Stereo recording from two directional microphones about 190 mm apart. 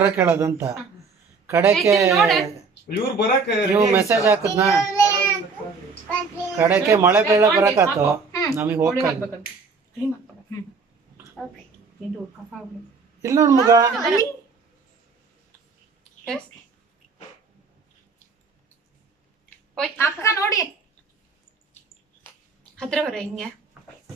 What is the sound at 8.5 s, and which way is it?
Speech, 10° right (ahead or behind).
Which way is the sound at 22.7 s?
5° left (ahead or behind).